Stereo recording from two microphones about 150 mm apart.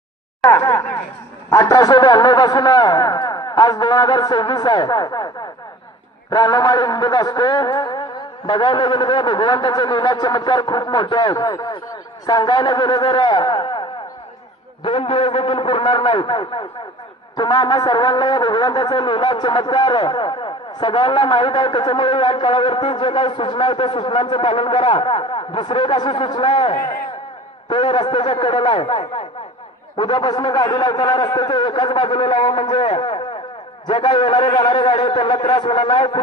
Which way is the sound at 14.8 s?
35° left (ahead or behind).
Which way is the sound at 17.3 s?
30° left (ahead or behind).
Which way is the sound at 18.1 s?
30° left (ahead or behind).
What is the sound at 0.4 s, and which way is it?
Speech, 25° left (ahead or behind).